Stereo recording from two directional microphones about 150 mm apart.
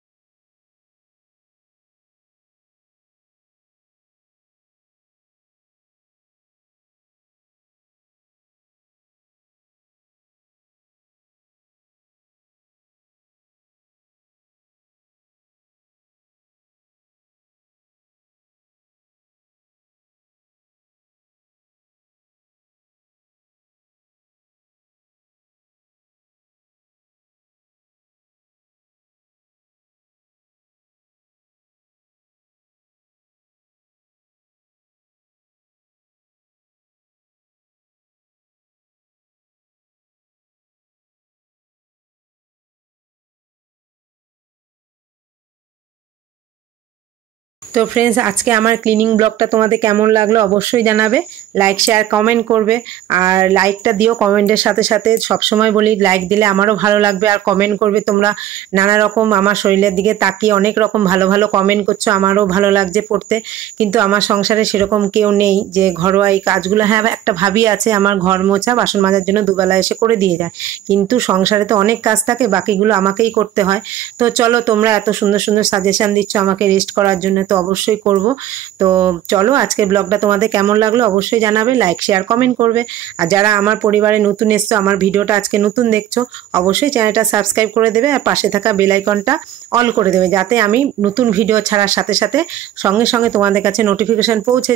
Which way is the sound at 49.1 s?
25° right (ahead or behind).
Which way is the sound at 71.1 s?
15° right (ahead or behind).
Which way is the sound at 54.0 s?
10° right (ahead or behind).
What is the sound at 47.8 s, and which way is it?
Speech, 10° right (ahead or behind).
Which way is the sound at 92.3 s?
15° right (ahead or behind).